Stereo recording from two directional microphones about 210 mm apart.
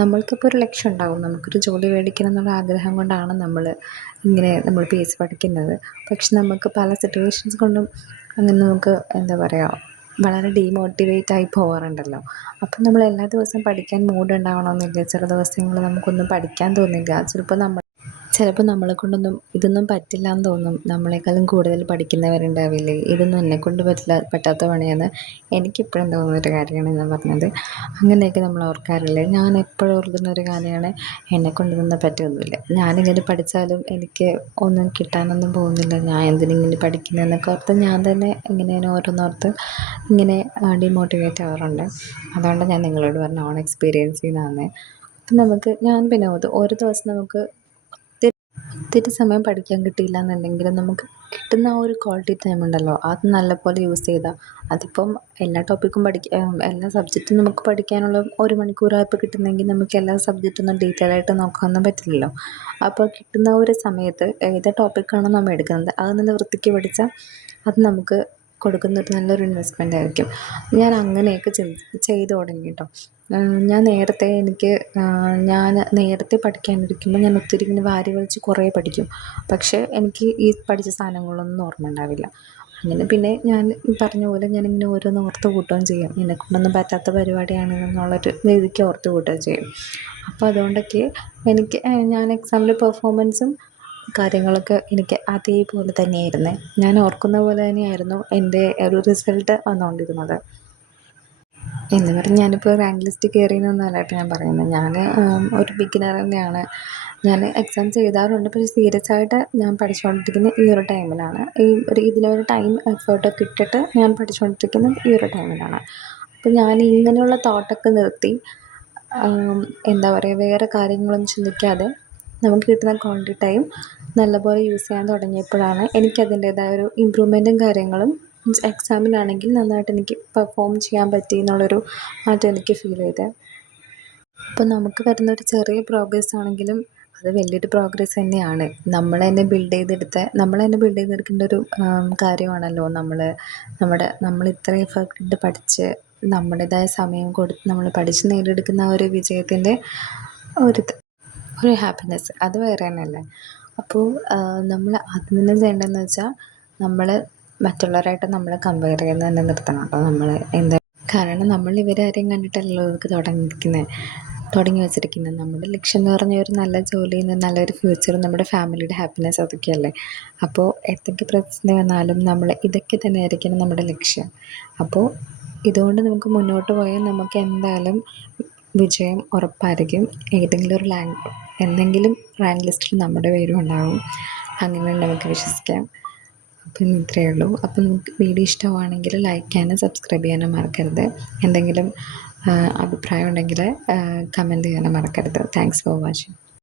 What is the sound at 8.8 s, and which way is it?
A woman's voice, 45° right (ahead or behind).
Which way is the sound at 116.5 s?
35° right (ahead or behind).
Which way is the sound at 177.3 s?
40° right (ahead or behind).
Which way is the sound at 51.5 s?
40° right (ahead or behind).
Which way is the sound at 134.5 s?
35° right (ahead or behind).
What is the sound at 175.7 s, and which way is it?
Speech, 45° right (ahead or behind).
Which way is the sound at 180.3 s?
40° right (ahead or behind).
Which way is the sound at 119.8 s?
35° right (ahead or behind).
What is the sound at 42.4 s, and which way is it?
Speech, 40° right (ahead or behind).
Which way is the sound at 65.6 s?
45° right (ahead or behind).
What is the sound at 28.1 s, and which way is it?
Speech, 45° right (ahead or behind).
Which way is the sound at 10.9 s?
40° right (ahead or behind).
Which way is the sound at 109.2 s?
40° right (ahead or behind).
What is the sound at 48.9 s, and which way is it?
Speech, 40° right (ahead or behind).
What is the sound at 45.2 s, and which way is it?
Speech, 40° right (ahead or behind).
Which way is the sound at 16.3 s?
45° right (ahead or behind).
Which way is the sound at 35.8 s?
45° right (ahead or behind).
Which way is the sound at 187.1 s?
40° right (ahead or behind).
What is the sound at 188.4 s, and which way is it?
Speech, 40° right (ahead or behind).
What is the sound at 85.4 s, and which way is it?
Speech, 40° right (ahead or behind).